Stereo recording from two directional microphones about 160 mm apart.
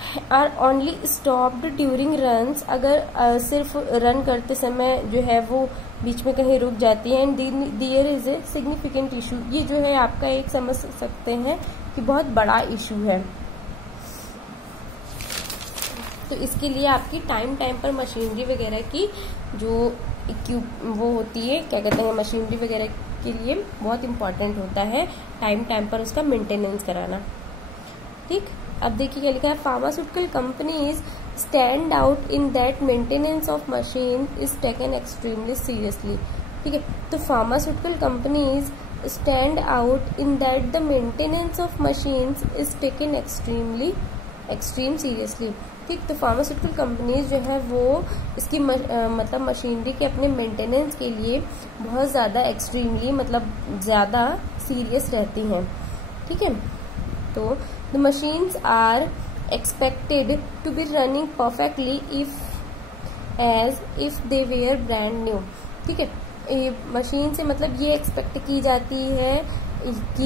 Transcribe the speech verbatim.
Are only stopped during runs, अगर uh, सिर्फ run करते समय जो है वो बीच में कहीं रुक जाती है। And there is a significant issue, ये जो है आपका एक समझ सकते हैं कि बहुत बड़ा इशू है। तो इसके लिए आपकी टाइम टाइम पर मशीनरी वगैरह की जो इक्विप वो होती है, क्या कहते हैं, मशीनरी वगैरह के लिए बहुत इंपॉर्टेंट होता है टाइम टाइम पर उसका मेंटेनेंस कराना। ठीक, अब देखिए क्या लिखा है, pharmaceutical companies stand out in that maintenance of machine is taken extremely seriously. ठीक है, तो pharmaceutical companies stand out in that the maintenance of machines is taken extremely extreme seriously. ठीक, तो फार्मास्यूटिकल कंपनीज जो है वो इसकी मश, आ, मतलब मशीनरी के अपने मेंटेनेंस के लिए बहुत ज़्यादा एक्सट्रीमली मतलब ज़्यादा सीरियस रहती हैं। ठीक है, तो the machines are expected to be running perfectly if as if they were brand new। ठीक है, मशीन से मतलब ये एक्सपेक्ट की जाती है कि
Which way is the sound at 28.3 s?
30° left (ahead or behind).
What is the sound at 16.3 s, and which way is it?
A woman's voice, 30° left (ahead or behind).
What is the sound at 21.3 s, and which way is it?
Speech, 25° left (ahead or behind).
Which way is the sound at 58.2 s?
20° left (ahead or behind).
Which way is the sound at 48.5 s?
20° left (ahead or behind).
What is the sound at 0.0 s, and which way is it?
Speech, 25° left (ahead or behind).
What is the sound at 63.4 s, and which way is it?
A woman's voice, 25° left (ahead or behind).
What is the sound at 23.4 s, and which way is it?
A woman's voice, 20° left (ahead or behind).